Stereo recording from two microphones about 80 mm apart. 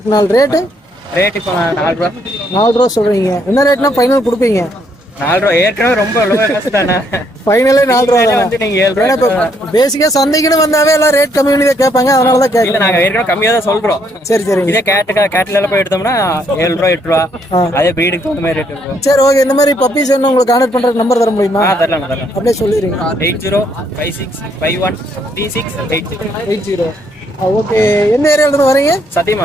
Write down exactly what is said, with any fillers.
நாலு rate rate இப்போ நாலு ரூபா நாலு ரூபா சொல்றீங்க. என்ன ரேட்னா ஃபைனல் கொடுப்பீங்க? நாலு ரூபா. ஏற்கனவே ரொம்ப லோ காஸ்ட் தானே, ஃபைனலே நாலு ரூபா வந்து நீங்க ஏழு ரூபா. பேசிக்கா சந்தைக்குன்னு வந்தாவே எல்லாம் ரேட் கம்மி பண்ணி தான் கேட்பாங்க, அதனால தான் கேட்கல. நாங்க ஏற்கனவே கம்மியா தான் சொல்றோம். சரி சரி. இதே கேட்டுக்கா கேட்ல போய் எடுத்தோம்னா ஏழு ரூபா எட்டு ரூபா அதே பிரீடுக்கு தகுந்த மாதிரி ரேட் இருக்கும். சரி ஓகே. இந்த மாதிரி பப்பீஸ் வேணும் உங்களுக்கு கான்டாக்ட் பண்ற நம்பர் தர முடியுமா? தரலாம் தரலாம். அப்படியே சொல்லிடுங்க. Eight zero five six five one three six eight zero eight zero. Okay. எந்த ஏரியால இருந்து வரீங்க? சத்தியமா.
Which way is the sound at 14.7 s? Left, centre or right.
Left.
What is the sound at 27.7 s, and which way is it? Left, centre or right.
Speech, left.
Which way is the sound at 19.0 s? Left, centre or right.
Left.